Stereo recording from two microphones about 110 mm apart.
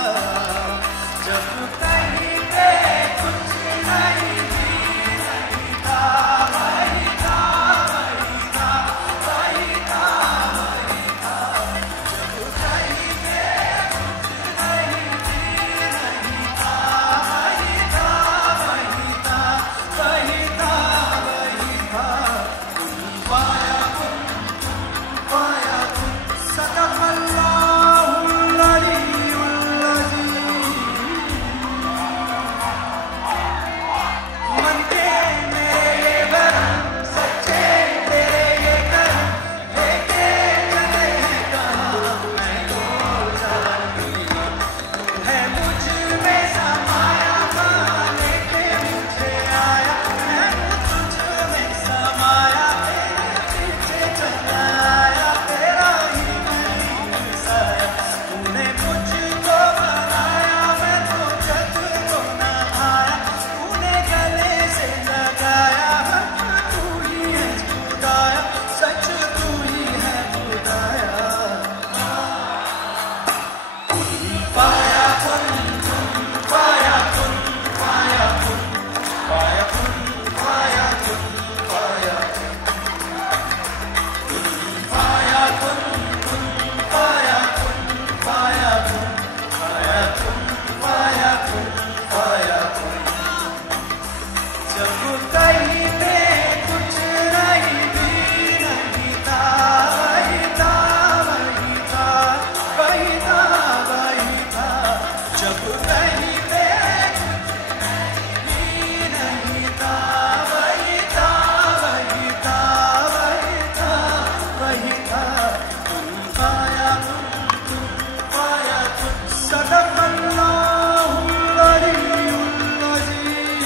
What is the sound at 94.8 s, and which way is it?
Music, 20° right (ahead or behind).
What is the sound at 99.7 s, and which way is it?
Music, 20° right (ahead or behind).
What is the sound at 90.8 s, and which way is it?
Music, 20° right (ahead or behind).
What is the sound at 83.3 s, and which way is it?
Music, 20° right (ahead or behind).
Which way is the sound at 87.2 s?
20° right (ahead or behind).